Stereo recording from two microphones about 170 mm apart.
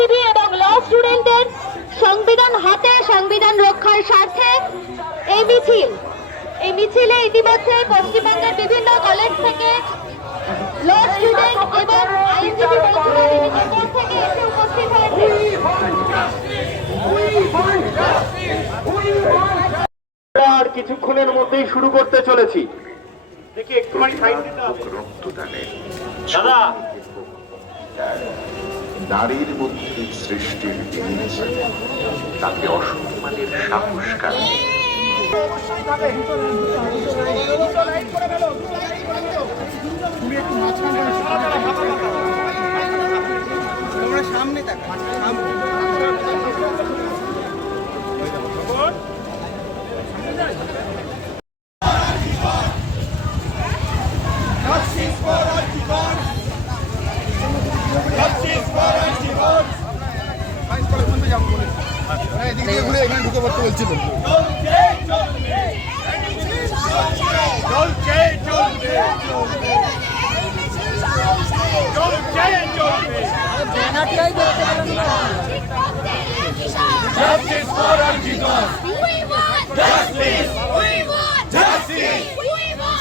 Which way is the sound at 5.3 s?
45° left (ahead or behind).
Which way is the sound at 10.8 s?
50° left (ahead or behind).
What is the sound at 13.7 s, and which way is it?
Speech, 45° left (ahead or behind).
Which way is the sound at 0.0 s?
35° left (ahead or behind).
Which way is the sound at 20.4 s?
50° left (ahead or behind).